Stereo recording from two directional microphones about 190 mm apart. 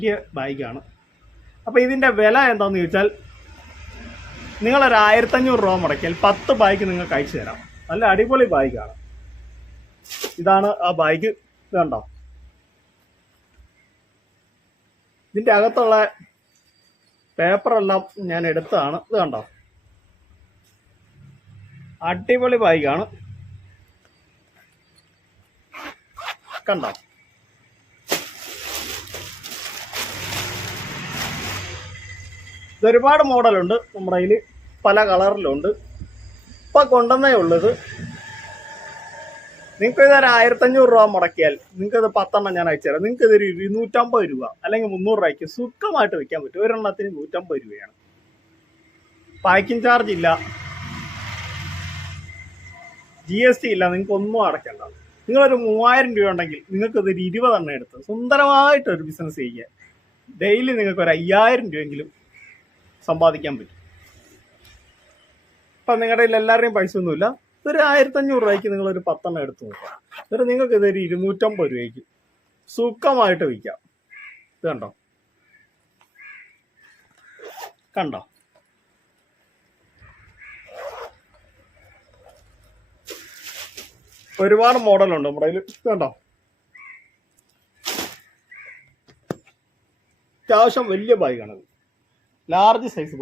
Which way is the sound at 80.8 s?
15° right (ahead or behind).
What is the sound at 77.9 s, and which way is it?
A man's voice, 5° right (ahead or behind).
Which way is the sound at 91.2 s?
10° right (ahead or behind).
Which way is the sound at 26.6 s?
15° right (ahead or behind).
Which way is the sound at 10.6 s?
5° right (ahead or behind).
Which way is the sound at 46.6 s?
Centre (ahead or behind).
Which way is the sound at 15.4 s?
15° right (ahead or behind).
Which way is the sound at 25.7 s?
Centre (ahead or behind).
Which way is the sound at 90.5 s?
25° right (ahead or behind).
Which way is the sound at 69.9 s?
Centre (ahead or behind).